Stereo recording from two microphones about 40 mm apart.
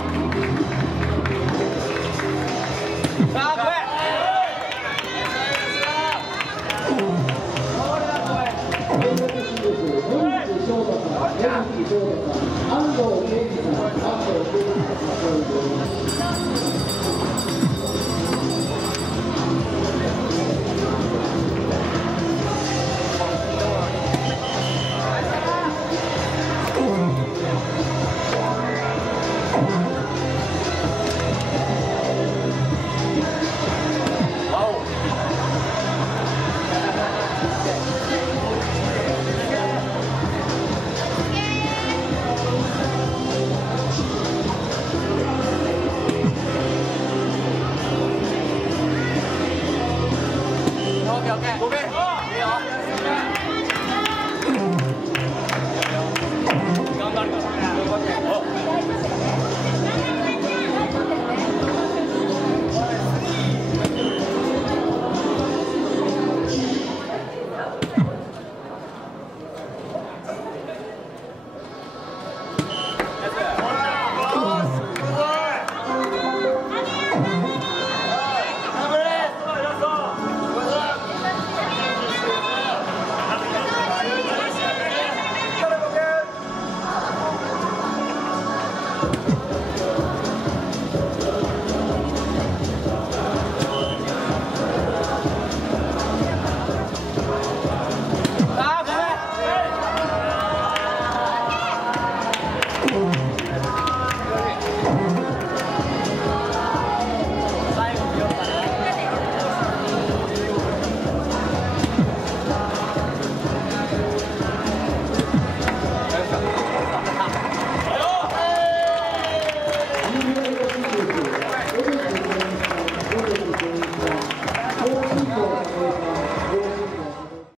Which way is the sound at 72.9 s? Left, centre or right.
Centre.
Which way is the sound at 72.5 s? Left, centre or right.
Centre.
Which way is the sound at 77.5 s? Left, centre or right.
Centre.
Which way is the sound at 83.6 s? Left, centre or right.
Centre.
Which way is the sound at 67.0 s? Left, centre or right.
Centre.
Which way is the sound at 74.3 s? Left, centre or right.
Centre.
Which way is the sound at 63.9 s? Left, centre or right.
Centre.